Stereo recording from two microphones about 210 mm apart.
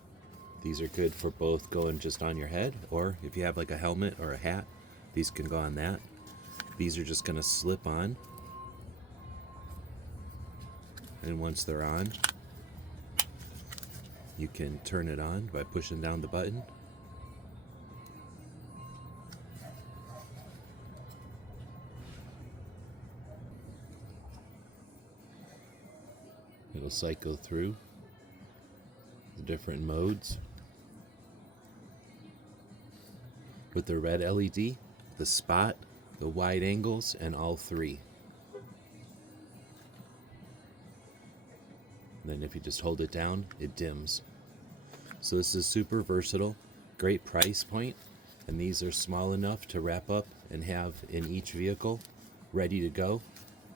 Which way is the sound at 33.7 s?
40° right (ahead or behind).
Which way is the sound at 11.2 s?
45° right (ahead or behind).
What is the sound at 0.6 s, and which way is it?
Speech, 40° right (ahead or behind).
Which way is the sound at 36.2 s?
45° right (ahead or behind).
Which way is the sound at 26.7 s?
40° right (ahead or behind).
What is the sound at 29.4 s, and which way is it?
Speech, 40° right (ahead or behind).